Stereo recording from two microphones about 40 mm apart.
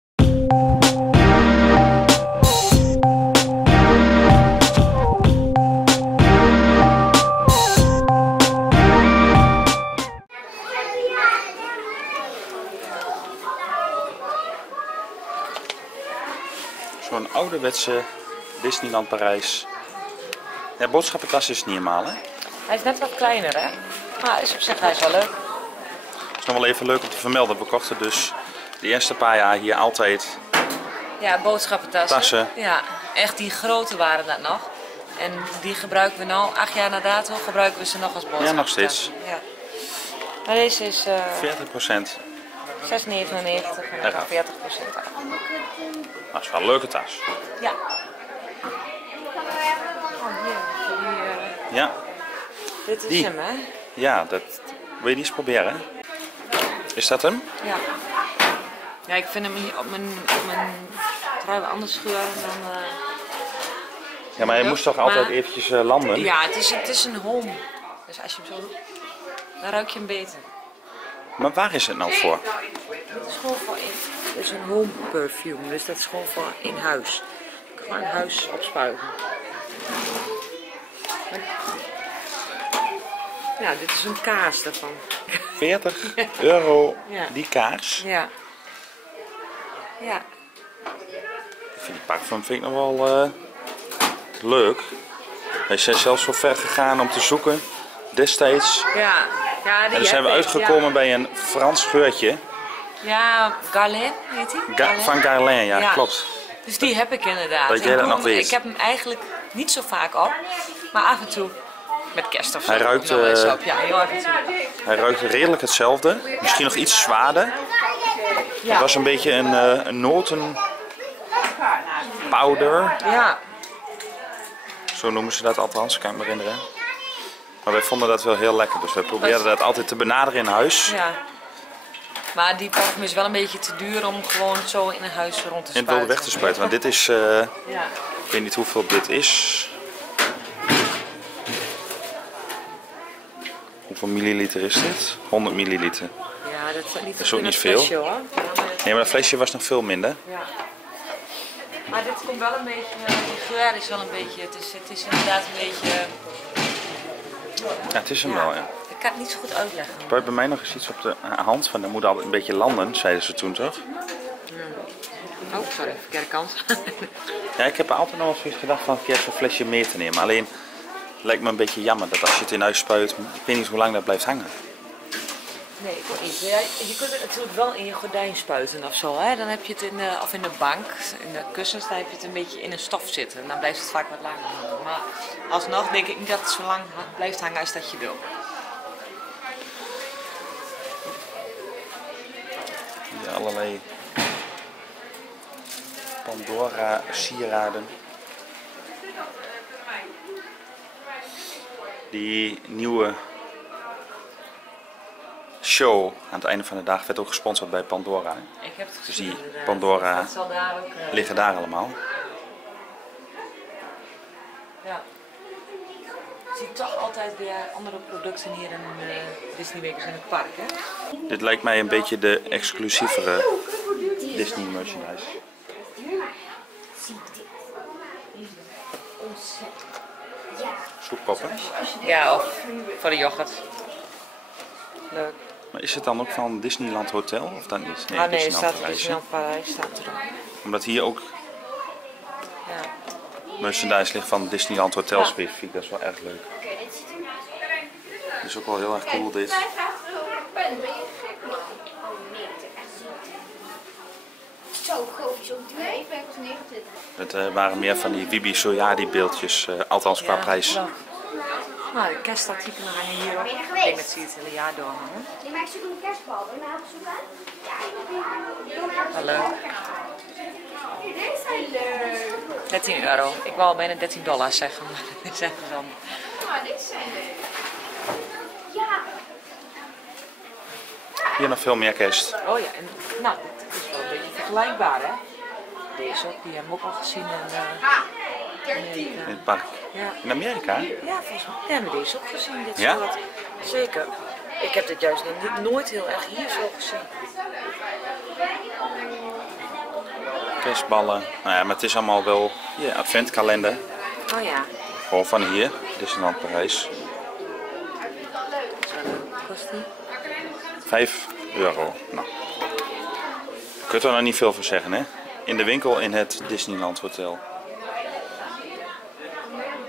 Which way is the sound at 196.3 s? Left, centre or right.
Centre.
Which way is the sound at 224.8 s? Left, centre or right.
Right.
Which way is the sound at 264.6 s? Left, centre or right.
Right.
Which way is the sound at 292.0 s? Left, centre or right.
Right.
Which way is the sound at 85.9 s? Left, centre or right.
Right.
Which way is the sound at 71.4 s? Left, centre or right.
Centre.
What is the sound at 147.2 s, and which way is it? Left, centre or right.
Speech, right.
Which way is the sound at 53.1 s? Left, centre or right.
Right.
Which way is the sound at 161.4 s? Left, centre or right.
Right.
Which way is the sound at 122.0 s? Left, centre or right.
Centre.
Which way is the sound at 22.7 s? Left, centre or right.
Right.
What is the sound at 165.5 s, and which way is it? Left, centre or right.
A man's voice, left.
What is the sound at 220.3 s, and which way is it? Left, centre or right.
Speech, centre.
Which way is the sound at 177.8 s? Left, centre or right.
Right.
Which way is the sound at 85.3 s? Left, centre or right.
Right.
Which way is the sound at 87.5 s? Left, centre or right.
Centre.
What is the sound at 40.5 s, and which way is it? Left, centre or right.
Speech, right.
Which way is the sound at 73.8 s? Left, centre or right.
Left.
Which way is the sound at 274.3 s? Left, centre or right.
Centre.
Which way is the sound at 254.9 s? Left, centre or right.
Left.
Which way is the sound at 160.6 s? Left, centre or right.
Right.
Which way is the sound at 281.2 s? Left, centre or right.
Centre.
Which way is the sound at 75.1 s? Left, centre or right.
Right.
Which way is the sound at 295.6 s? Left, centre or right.
Right.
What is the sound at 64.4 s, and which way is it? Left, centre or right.
Speech, centre.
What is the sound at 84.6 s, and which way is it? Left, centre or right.
Speech, left.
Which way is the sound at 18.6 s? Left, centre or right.
Centre.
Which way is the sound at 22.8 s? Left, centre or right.
Right.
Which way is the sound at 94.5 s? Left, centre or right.
Centre.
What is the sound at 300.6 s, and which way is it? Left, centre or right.
Speech, centre.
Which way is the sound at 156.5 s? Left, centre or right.
Centre.